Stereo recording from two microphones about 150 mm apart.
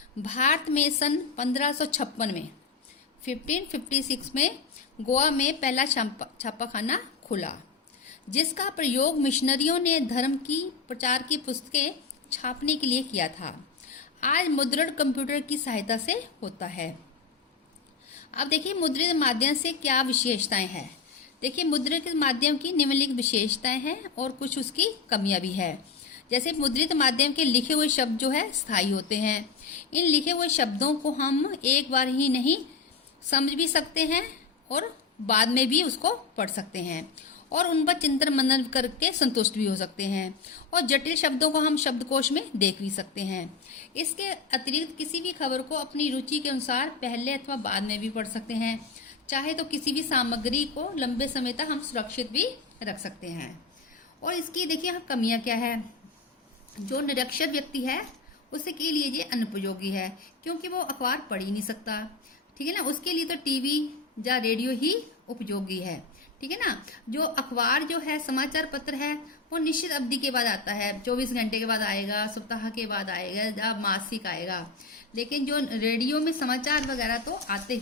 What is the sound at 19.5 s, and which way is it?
A woman's voice, 50° left (ahead or behind).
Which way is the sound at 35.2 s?
50° left (ahead or behind).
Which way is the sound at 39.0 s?
55° left (ahead or behind).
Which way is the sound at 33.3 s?
50° left (ahead or behind).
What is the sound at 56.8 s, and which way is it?
A woman's voice, 80° left.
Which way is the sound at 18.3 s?
50° left (ahead or behind).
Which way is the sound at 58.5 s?
70° left (ahead or behind).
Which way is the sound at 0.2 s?
55° left (ahead or behind).